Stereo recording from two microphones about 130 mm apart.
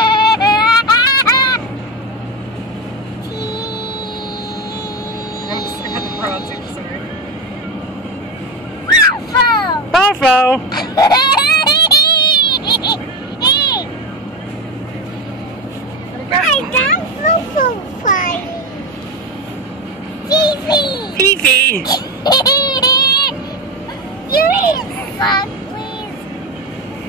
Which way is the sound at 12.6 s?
35° left (ahead or behind).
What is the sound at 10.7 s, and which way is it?
Music, 30° left (ahead or behind).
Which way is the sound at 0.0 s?
35° left (ahead or behind).